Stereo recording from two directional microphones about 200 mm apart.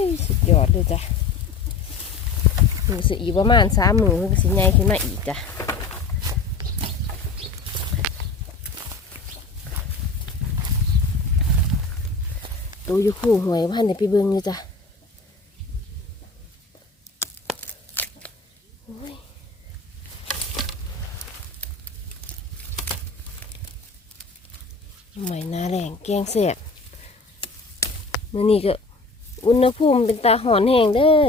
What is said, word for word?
สุดยอดเลยจ้ะมันสิอีกประมาณสามมือมันสิใหญ่ขึ้นมาอีกจ้ะตัวอยู่คู่หวยพันในปีเบิ้งเลยจ้ะใหม่นาแรงแกงแสบมื้อนี้ก็อุณหภูมิเป็นตาหอนแห้งเด้อ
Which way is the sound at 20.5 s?
Centre (ahead or behind).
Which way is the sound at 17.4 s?
10° left (ahead or behind).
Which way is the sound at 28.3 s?
30° left (ahead or behind).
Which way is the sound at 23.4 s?
10° left (ahead or behind).